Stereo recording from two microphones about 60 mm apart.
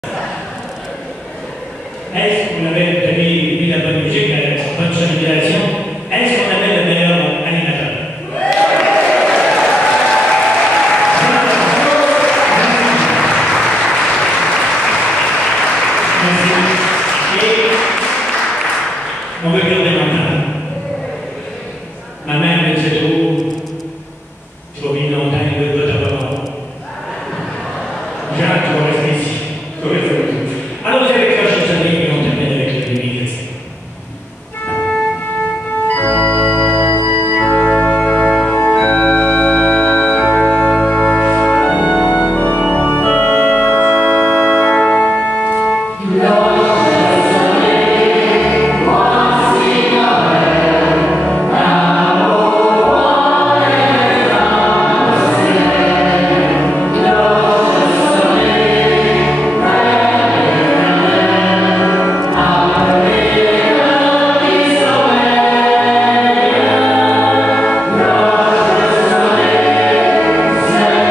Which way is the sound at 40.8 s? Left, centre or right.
Left.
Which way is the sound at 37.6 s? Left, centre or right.
Left.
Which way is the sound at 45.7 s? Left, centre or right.
Centre.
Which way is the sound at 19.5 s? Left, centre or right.
Centre.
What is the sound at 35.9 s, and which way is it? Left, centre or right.
Organ, left.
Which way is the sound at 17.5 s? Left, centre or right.
Centre.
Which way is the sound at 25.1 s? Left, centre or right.
Centre.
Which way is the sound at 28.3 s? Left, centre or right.
Centre.